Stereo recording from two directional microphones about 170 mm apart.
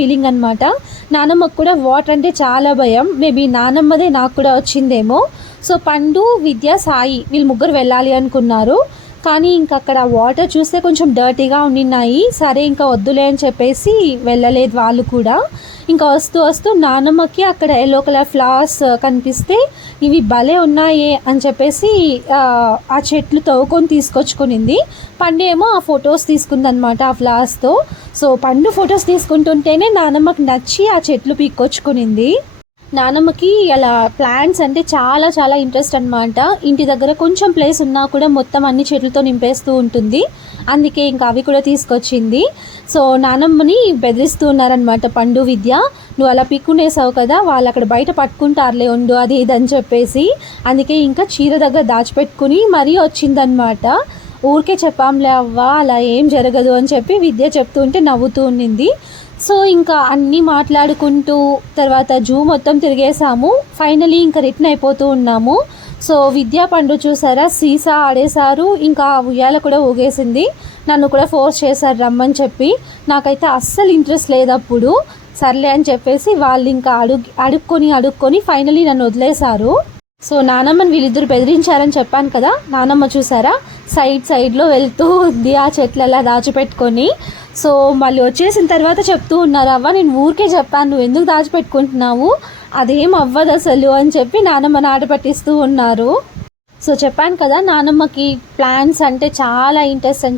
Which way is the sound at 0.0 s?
35° left (ahead or behind).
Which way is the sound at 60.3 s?
35° left (ahead or behind).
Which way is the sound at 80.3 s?
35° left (ahead or behind).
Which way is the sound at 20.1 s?
35° left (ahead or behind).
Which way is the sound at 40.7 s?
35° left (ahead or behind).